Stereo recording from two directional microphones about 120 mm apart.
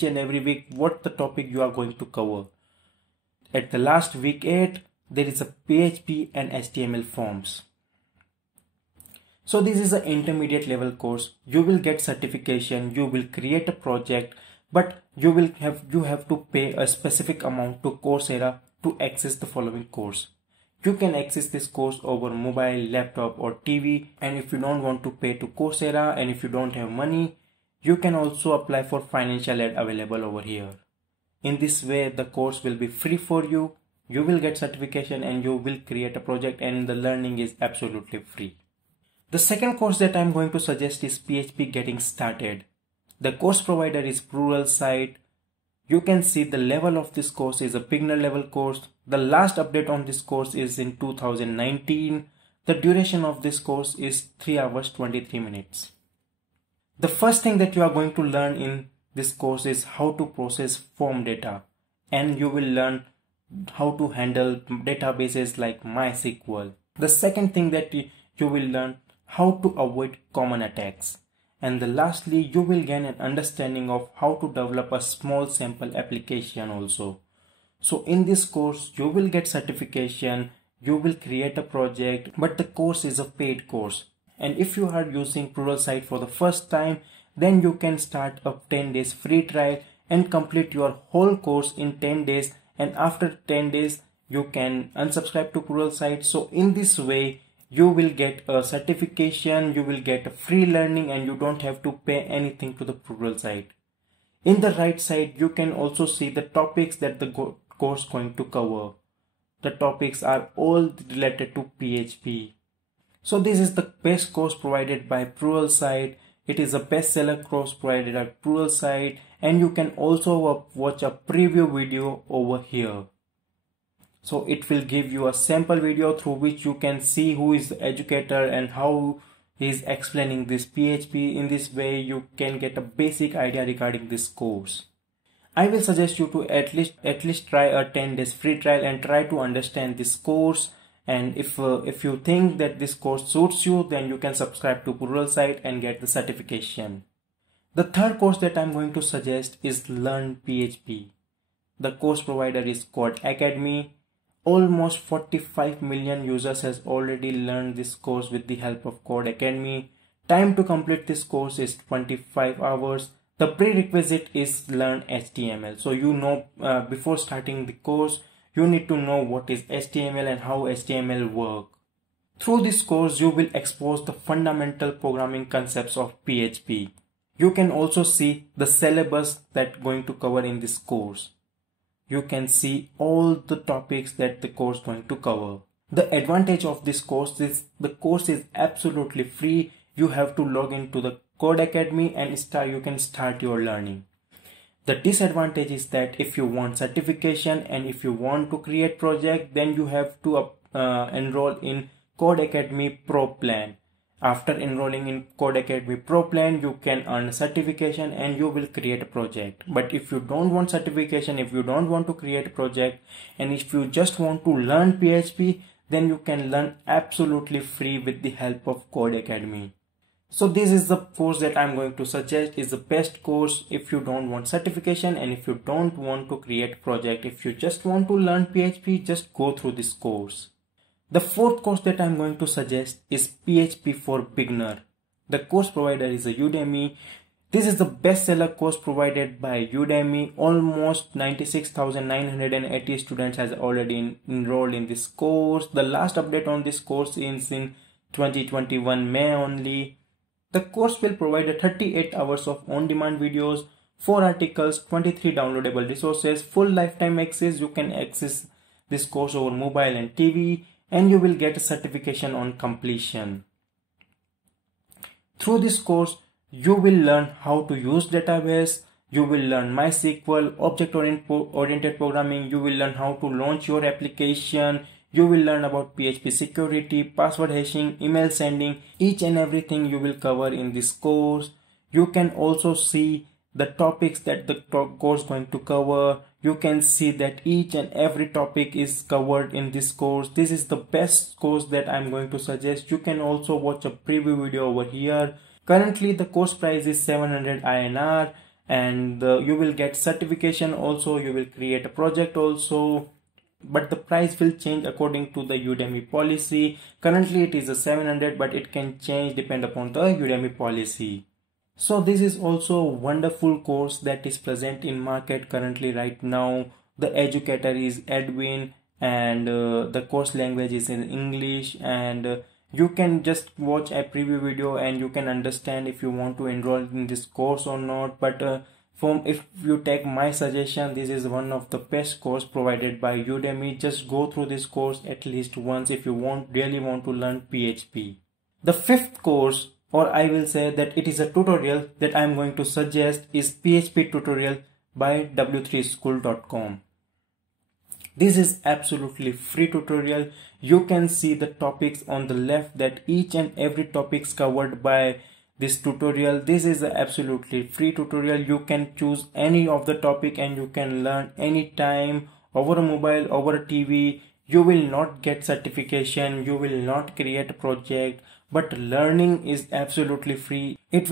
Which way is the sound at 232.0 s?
40° right (ahead or behind).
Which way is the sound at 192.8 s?
40° right (ahead or behind).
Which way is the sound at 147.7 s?
40° right (ahead or behind).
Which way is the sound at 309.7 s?
40° right (ahead or behind).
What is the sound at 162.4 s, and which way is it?
Speech, 40° right (ahead or behind).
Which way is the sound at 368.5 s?
40° right (ahead or behind).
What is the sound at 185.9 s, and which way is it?
Speech, 35° right (ahead or behind).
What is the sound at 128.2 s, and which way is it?
Speech, 40° right (ahead or behind).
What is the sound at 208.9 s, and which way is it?
Speech, 40° right (ahead or behind).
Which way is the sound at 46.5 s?
40° right (ahead or behind).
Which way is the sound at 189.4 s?
40° right (ahead or behind).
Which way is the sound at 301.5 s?
40° right (ahead or behind).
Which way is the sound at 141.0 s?
40° right (ahead or behind).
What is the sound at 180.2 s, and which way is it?
Speech, 40° right (ahead or behind).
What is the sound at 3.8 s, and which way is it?
Speech, 40° right (ahead or behind).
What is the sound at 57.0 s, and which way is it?
Speech, 40° right (ahead or behind).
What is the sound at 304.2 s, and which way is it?
Speech, 35° right (ahead or behind).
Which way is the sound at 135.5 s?
40° right (ahead or behind).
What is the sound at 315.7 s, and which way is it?
Speech, 40° right (ahead or behind).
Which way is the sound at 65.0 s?
40° right (ahead or behind).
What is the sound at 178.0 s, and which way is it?
Speech, 35° right (ahead or behind).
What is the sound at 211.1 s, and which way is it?
Speech, 40° right (ahead or behind).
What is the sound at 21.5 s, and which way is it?
Speech, 35° right (ahead or behind).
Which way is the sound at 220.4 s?
35° right (ahead or behind).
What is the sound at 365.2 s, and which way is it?
Speech, 45° right (ahead or behind).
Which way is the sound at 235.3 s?
35° right (ahead or behind).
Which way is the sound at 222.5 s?
40° right (ahead or behind).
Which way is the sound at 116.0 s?
40° right (ahead or behind).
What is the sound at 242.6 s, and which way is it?
Speech, 40° right (ahead or behind).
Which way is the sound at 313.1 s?
30° right (ahead or behind).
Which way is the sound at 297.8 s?
35° right (ahead or behind).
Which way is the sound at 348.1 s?
45° right (ahead or behind).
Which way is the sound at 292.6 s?
35° right (ahead or behind).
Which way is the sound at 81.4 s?
40° right (ahead or behind).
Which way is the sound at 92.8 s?
40° right (ahead or behind).